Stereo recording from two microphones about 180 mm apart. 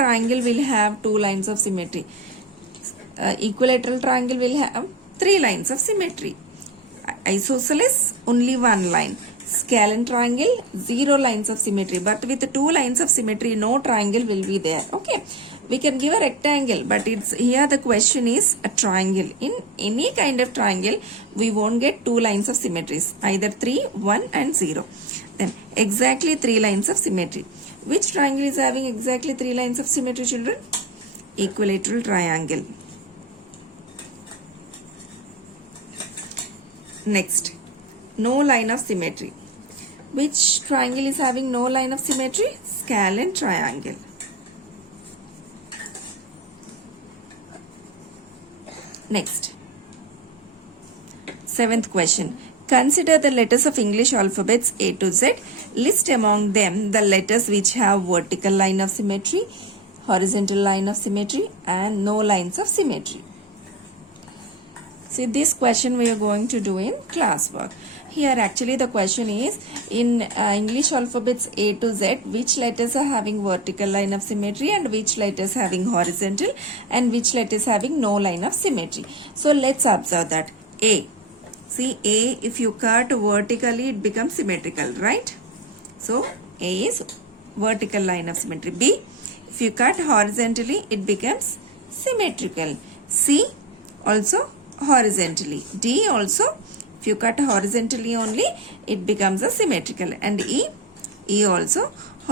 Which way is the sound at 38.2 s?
35° right (ahead or behind).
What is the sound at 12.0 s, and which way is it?
A woman's voice, 45° right (ahead or behind).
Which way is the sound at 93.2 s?
50° right (ahead or behind).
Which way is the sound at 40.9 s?
30° right (ahead or behind).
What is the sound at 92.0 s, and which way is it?
Speech, 30° right (ahead or behind).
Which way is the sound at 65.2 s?
35° right (ahead or behind).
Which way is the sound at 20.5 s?
40° right (ahead or behind).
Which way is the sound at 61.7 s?
30° right (ahead or behind).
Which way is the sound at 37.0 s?
40° right (ahead or behind).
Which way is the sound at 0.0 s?
40° right (ahead or behind).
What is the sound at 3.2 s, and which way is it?
A woman's voice, 35° right (ahead or behind).